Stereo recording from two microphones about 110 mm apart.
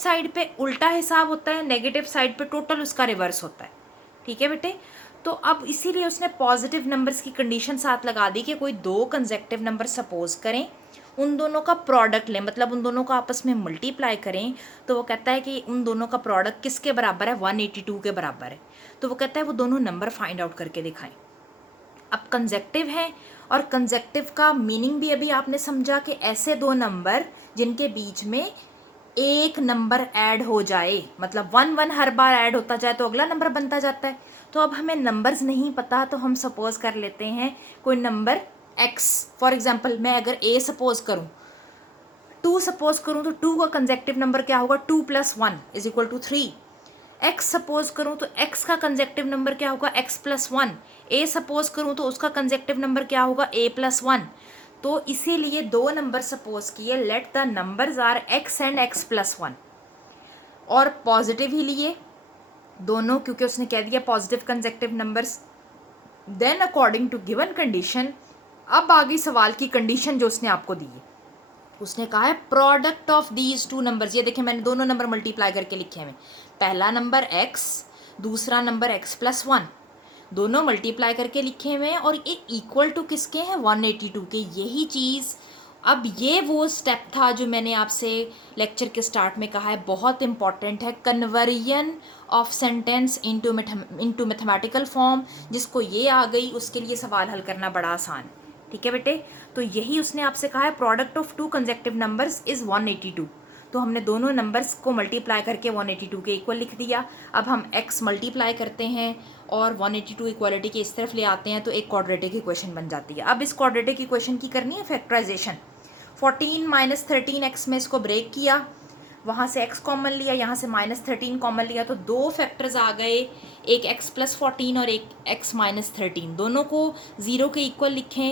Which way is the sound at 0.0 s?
10° left (ahead or behind).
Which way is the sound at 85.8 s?
45° left (ahead or behind).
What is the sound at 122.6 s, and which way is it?
A woman's voice, 50° left (ahead or behind).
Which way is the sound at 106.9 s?
20° left (ahead or behind).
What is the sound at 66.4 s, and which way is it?
A woman's voice, 30° left (ahead or behind).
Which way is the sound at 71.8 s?
35° left (ahead or behind).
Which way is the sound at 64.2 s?
20° left (ahead or behind).